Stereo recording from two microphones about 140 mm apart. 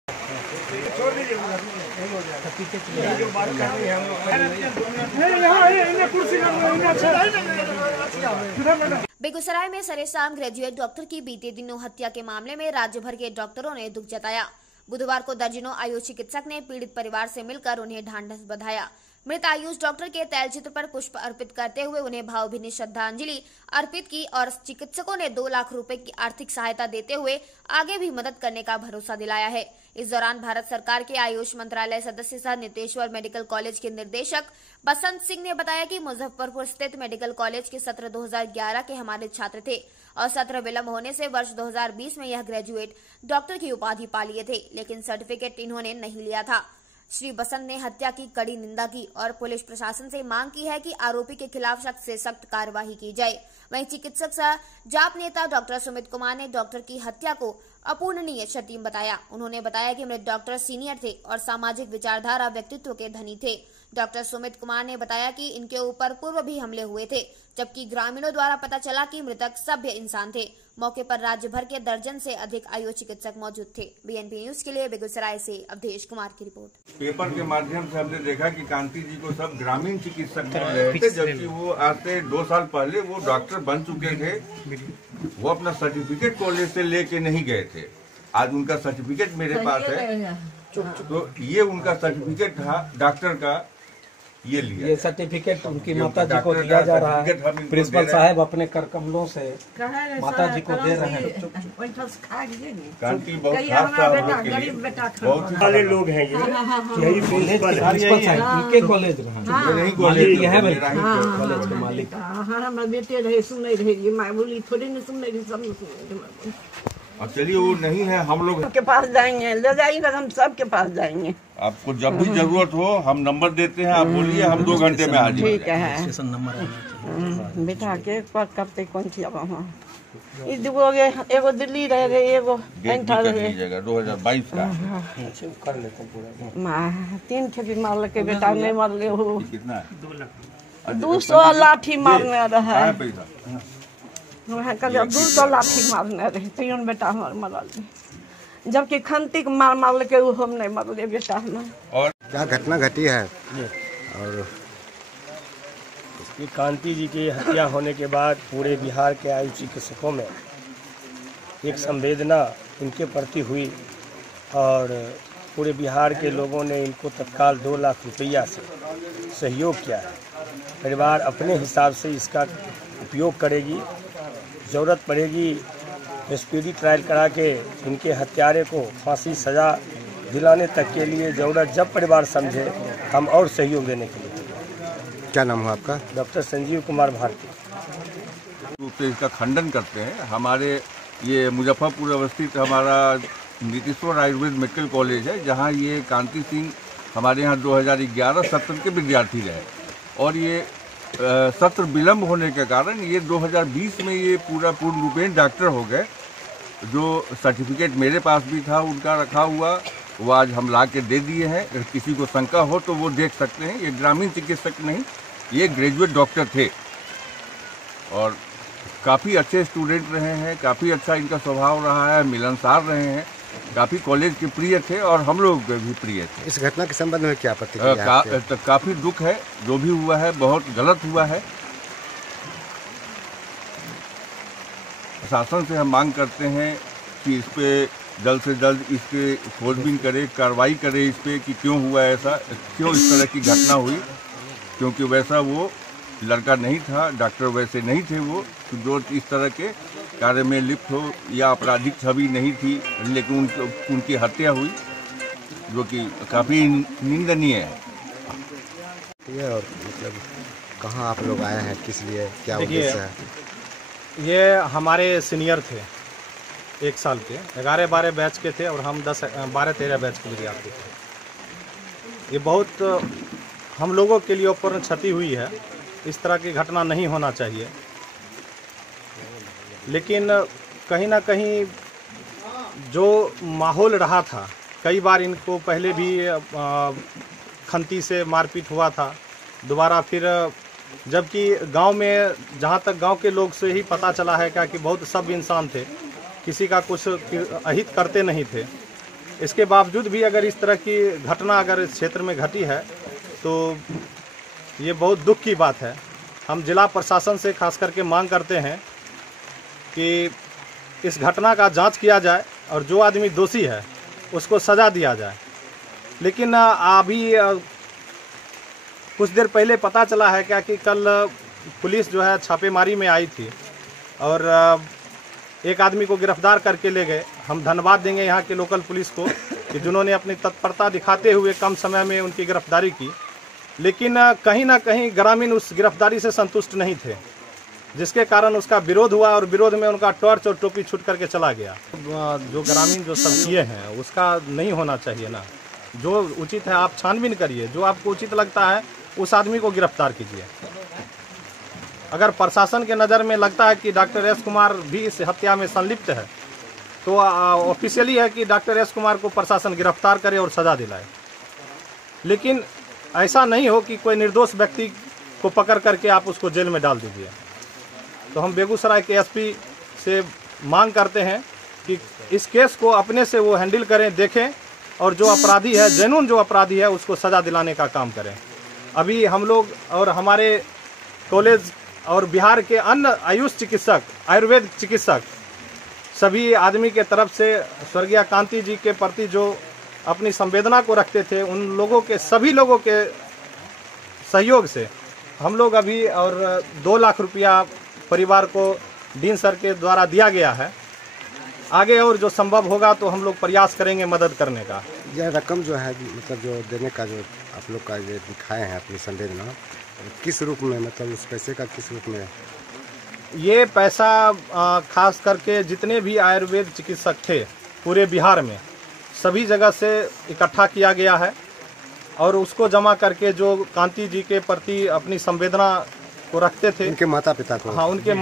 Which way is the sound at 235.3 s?
10° left (ahead or behind).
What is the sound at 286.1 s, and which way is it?
Speech, 25° left (ahead or behind).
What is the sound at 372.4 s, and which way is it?
Speech, 10° left (ahead or behind).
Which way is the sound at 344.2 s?
10° left (ahead or behind).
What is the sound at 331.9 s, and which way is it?
Speech, 40° left (ahead or behind).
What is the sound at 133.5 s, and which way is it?
A man's voice, 35° left (ahead or behind).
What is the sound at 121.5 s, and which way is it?
A man's voice, 40° left (ahead or behind).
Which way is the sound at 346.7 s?
10° left (ahead or behind).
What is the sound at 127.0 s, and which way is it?
A man's voice, centre (ahead or behind).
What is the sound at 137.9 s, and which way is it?
A man's voice, 10° left (ahead or behind).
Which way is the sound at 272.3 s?
Centre (ahead or behind).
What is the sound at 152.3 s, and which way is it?
Speech, 15° left (ahead or behind).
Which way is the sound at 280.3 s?
5° left (ahead or behind).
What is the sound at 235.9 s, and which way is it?
Speech, 35° left (ahead or behind).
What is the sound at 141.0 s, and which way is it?
A man's voice, 5° right (ahead or behind).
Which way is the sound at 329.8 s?
10° left (ahead or behind).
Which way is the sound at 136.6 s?
15° left (ahead or behind).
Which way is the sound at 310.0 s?
35° left (ahead or behind).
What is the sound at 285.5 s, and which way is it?
Speech, 5° left (ahead or behind).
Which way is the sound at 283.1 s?
5° left (ahead or behind).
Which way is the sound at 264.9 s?
35° left (ahead or behind).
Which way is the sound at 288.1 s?
5° left (ahead or behind).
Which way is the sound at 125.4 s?
5° right (ahead or behind).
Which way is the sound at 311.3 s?
5° left (ahead or behind).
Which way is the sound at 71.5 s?
35° right (ahead or behind).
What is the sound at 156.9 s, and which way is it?
Speech, 45° left (ahead or behind).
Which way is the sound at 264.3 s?
35° left (ahead or behind).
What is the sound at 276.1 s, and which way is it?
Speech, 30° left (ahead or behind).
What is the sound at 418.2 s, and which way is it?
Speech, 10° left (ahead or behind).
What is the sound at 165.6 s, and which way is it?
Speech, 10° right (ahead or behind).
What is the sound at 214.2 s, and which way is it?
Speech, 40° left (ahead or behind).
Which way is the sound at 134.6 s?
10° left (ahead or behind).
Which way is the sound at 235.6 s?
20° left (ahead or behind).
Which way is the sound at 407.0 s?
10° left (ahead or behind).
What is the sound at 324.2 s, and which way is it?
Speech, 5° left (ahead or behind).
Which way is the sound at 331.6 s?
15° left (ahead or behind).